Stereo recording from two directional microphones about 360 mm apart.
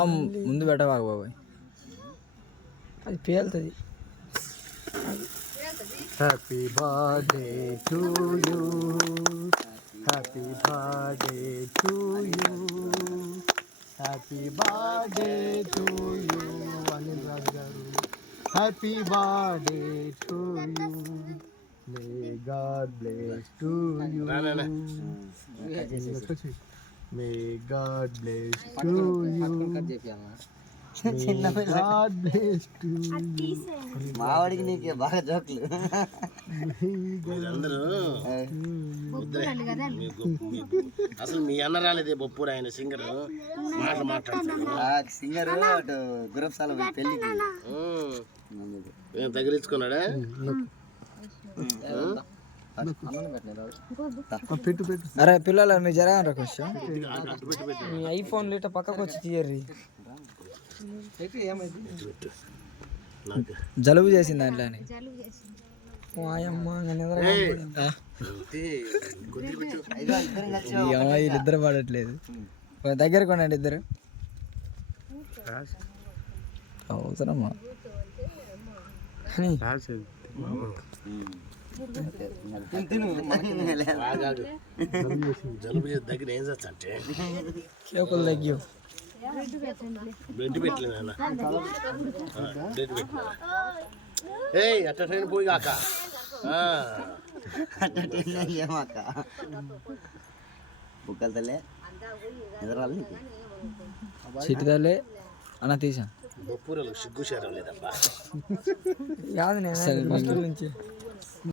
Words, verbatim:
ముందు పెట్టవాకు బాబాయ్, అది పేలుతుంది. Happy birthday to you, happy birthday to you, happy birthday to you Anil రాజు గారు. Happy birthday to you, may God bless to you, may God bless to you, మావాడికి నీకే బాగా జోక్లు. అసలు మీ అన్న రాలేదే బొప్పూరు, ఆయన సింగర్ మాట మాట్లాడుతున్నాడు. సింగర్ అటు గురప్సాల పెళ్లికి తగిలించుకున్నాడా? పెట్టు పెట్టు. అరే పిల్లలు మీరు జరగరా కొంచెం, మీ ఐఫోన్ లేట పక్కకు వచ్చి తీయర్రి. జలుబు చేసింది దాంట్లో. వీళ్ళిద్దరు పడట్లేదు. దగ్గర కొనండి ఇద్దరు. అవసరమా కేకులు తగ్గి బ్లడ్ పెట్టలేదు బ్లడ్ పెట్టినా. ఏ అట్ట ట్రైన్ పోయి కాక అట్ట ట్రైన్ అయ్యామాక బుక్కలు తల్లే ఎదరాలి చిట్టి తల్లే అన్న తీసా. బొప్పూరలో సిగ్గు చేరం లేదబ్బా. కాదు నేను నుంచి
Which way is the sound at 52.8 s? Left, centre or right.
Centre.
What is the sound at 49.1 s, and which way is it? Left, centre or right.
Speech, centre.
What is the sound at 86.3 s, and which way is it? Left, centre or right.
Speech, centre.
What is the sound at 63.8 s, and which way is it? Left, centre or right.
A man's voice, centre.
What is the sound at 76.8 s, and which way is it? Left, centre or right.
Speech, centre.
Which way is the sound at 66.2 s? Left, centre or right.
Centre.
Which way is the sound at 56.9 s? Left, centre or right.
Centre.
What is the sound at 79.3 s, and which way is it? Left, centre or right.
Speech, centre.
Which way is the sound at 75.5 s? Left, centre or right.
Centre.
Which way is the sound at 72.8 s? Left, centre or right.
Centre.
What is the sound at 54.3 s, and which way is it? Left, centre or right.
Speech, centre.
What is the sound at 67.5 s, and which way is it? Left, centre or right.
Speech, left.